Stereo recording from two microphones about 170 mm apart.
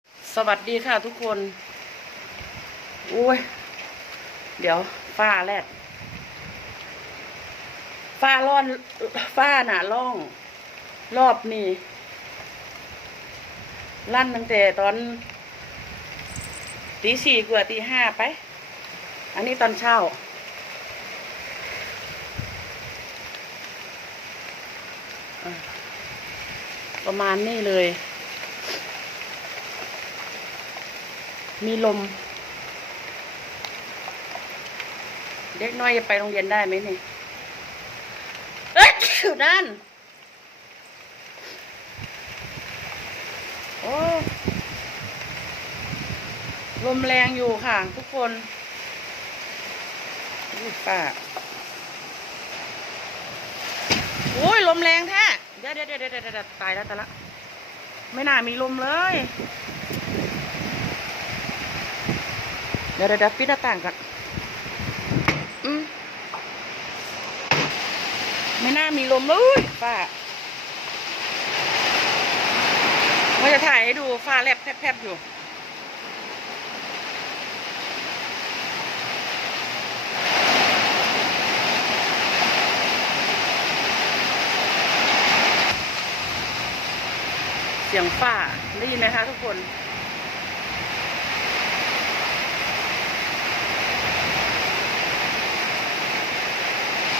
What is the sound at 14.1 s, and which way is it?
Speech, 10° left (ahead or behind).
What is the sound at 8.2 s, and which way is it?
Speech, 10° left (ahead or behind).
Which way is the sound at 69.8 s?
5° right (ahead or behind).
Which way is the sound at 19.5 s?
15° left (ahead or behind).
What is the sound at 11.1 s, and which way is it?
Speech, 5° left (ahead or behind).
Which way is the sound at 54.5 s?
Centre (ahead or behind).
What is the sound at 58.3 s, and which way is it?
Speech, 10° left (ahead or behind).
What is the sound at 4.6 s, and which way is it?
Speech, 15° left (ahead or behind).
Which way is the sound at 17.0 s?
10° left (ahead or behind).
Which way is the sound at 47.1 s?
5° left (ahead or behind).